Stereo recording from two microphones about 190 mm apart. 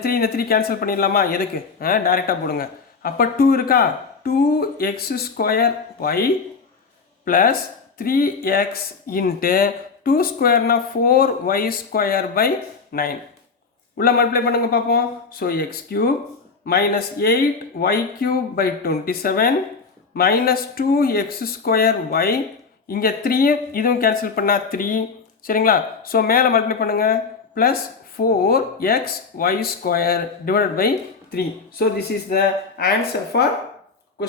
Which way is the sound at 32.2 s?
55° left (ahead or behind).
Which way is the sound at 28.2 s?
50° left (ahead or behind).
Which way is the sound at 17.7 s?
50° left (ahead or behind).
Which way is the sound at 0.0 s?
50° left (ahead or behind).